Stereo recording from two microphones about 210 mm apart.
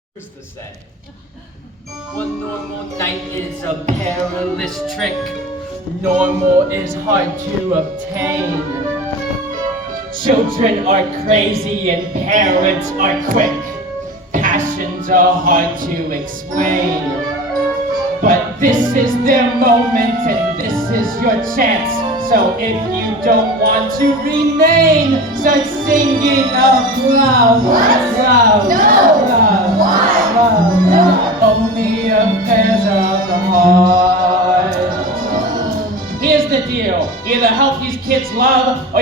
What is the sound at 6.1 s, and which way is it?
Music, 10° right (ahead or behind).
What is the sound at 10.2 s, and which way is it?
Music, 40° right (ahead or behind).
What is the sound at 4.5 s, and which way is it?
Speech, centre (ahead or behind).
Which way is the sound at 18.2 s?
40° right (ahead or behind).